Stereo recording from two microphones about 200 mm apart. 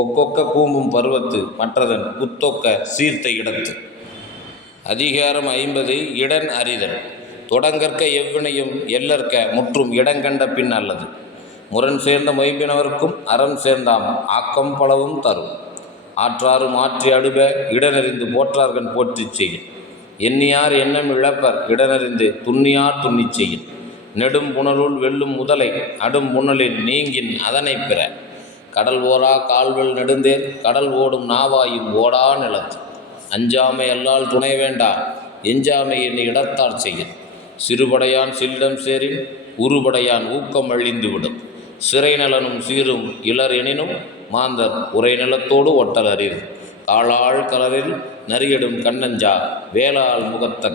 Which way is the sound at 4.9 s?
35° left (ahead or behind).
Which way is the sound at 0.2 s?
35° left (ahead or behind).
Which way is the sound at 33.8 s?
35° left (ahead or behind).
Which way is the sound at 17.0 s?
35° left (ahead or behind).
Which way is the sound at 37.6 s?
30° left (ahead or behind).